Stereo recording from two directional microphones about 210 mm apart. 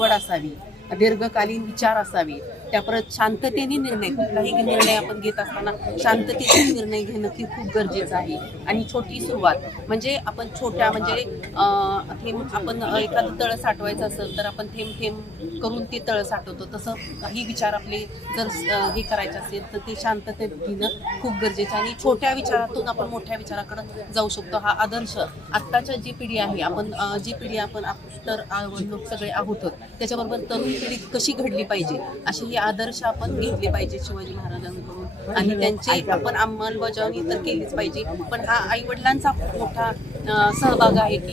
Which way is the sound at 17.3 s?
Centre (ahead or behind).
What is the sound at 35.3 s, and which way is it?
Speech, centre (ahead or behind).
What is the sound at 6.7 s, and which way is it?
Speech, centre (ahead or behind).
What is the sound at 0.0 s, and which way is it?
Speech, centre (ahead or behind).